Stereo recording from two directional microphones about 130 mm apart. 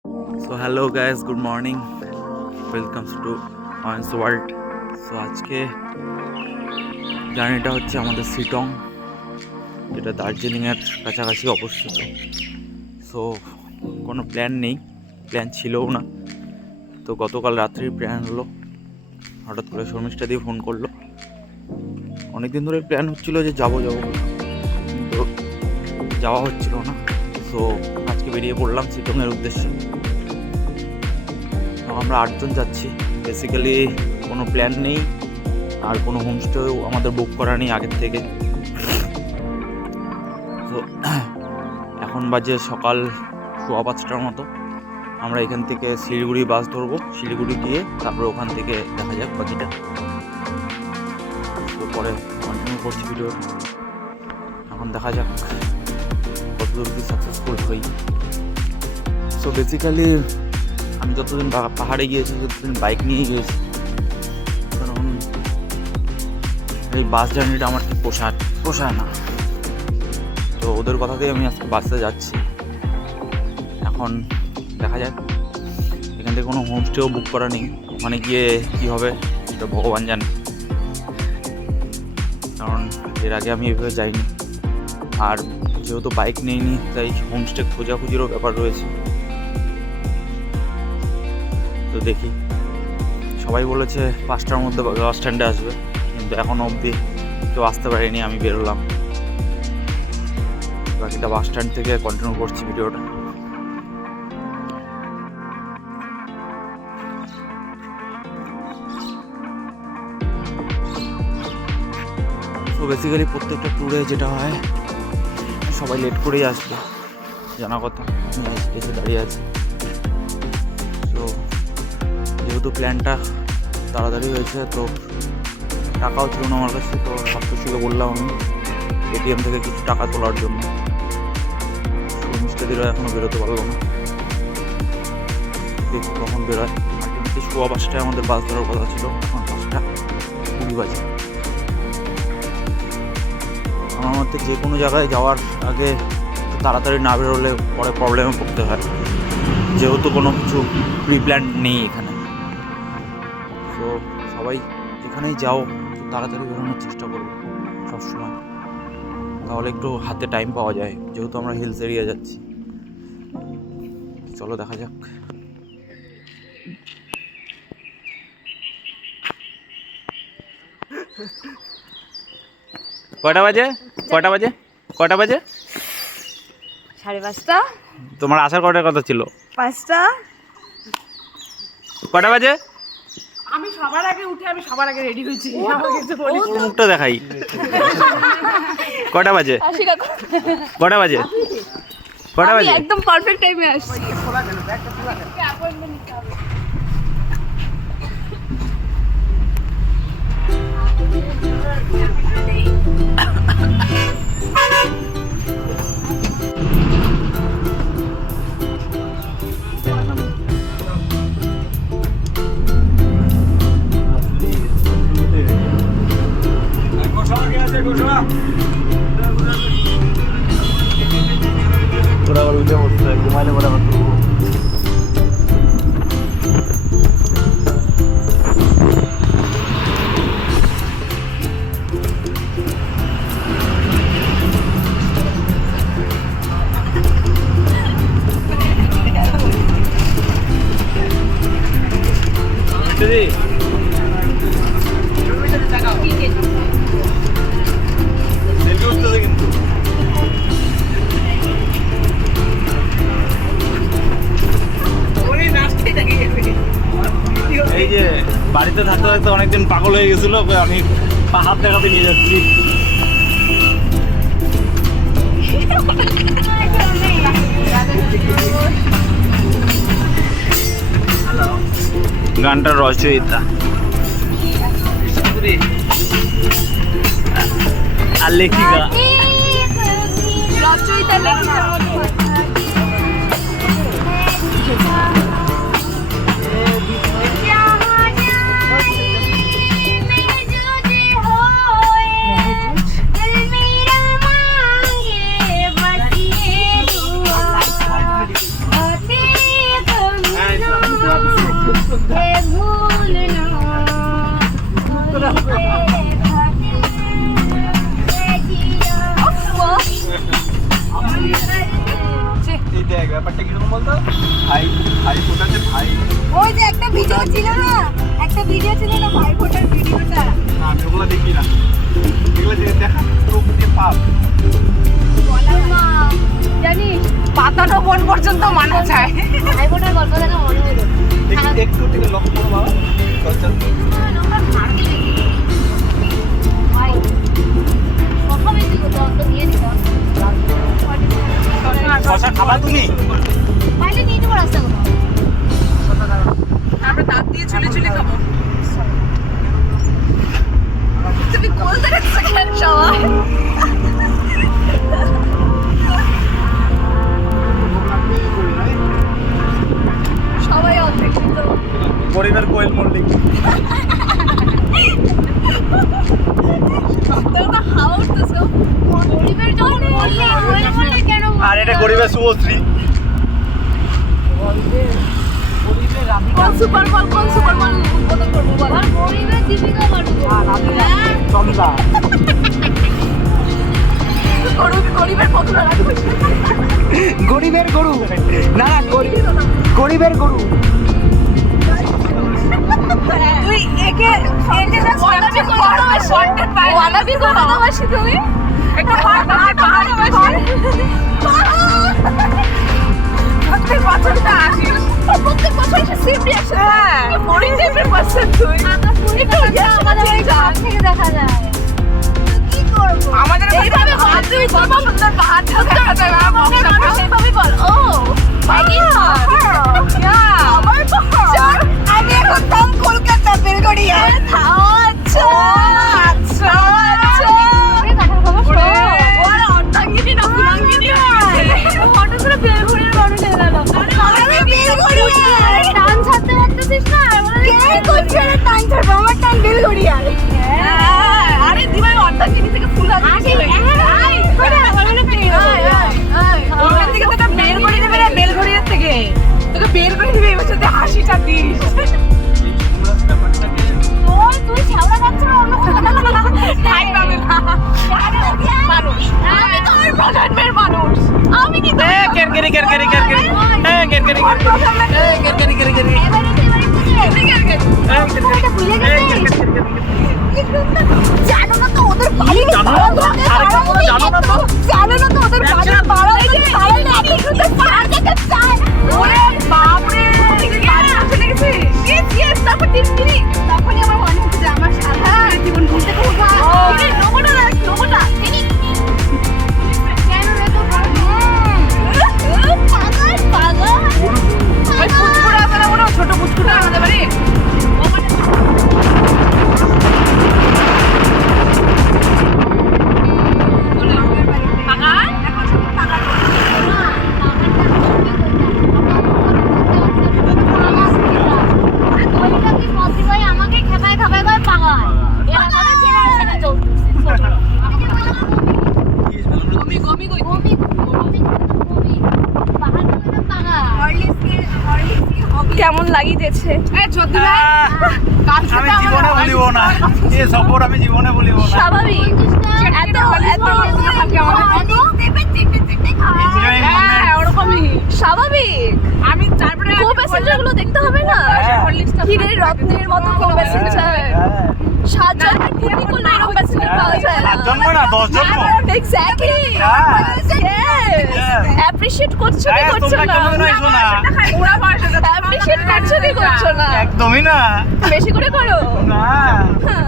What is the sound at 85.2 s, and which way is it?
Speech, 15° right (ahead or behind).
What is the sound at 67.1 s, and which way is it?
Speech, 20° right (ahead or behind).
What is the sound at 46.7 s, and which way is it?
Speech, 15° right (ahead or behind).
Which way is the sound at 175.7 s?
15° right (ahead or behind).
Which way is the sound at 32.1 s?
25° right (ahead or behind).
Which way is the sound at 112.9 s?
20° right (ahead or behind).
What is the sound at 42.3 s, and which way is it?
Speech, 20° right (ahead or behind).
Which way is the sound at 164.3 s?
25° right (ahead or behind).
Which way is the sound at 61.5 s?
15° right (ahead or behind).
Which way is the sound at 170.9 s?
20° left (ahead or behind).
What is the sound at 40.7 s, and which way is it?
Speech, 25° right (ahead or behind).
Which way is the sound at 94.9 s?
10° right (ahead or behind).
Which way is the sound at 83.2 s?
15° right (ahead or behind).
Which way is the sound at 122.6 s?
20° right (ahead or behind).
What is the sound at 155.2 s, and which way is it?
Speech, 25° right (ahead or behind).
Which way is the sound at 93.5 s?
25° right (ahead or behind).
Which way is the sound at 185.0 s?
15° right (ahead or behind).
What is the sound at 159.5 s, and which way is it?
Speech, 20° right (ahead or behind).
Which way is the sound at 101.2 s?
15° right (ahead or behind).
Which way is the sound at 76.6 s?
15° right (ahead or behind).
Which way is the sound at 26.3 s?
15° right (ahead or behind).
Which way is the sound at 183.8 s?
10° right (ahead or behind).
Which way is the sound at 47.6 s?
30° right (ahead or behind).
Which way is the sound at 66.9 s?
30° right (ahead or behind).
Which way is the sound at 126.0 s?
25° right (ahead or behind).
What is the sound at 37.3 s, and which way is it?
Speech, 10° right (ahead or behind).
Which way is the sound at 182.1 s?
Centre (ahead or behind).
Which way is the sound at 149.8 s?
20° right (ahead or behind).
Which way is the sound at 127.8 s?
25° right (ahead or behind).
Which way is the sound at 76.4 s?
30° right (ahead or behind).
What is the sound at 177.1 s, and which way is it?
Speech, 15° right (ahead or behind).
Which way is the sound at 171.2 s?
5° left (ahead or behind).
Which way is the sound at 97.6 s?
15° right (ahead or behind).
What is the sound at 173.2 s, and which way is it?
Speech, 5° right (ahead or behind).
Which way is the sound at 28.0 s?
15° right (ahead or behind).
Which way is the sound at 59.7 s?
30° right (ahead or behind).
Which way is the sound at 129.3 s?
20° right (ahead or behind).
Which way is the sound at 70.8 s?
20° right (ahead or behind).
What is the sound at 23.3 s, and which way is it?
Speech, 20° right (ahead or behind).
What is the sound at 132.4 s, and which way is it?
Speech, 20° right (ahead or behind).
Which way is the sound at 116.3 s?
20° right (ahead or behind).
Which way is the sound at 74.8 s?
20° right (ahead or behind).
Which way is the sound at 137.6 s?
10° right (ahead or behind).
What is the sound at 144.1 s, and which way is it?
Speech, 25° right (ahead or behind).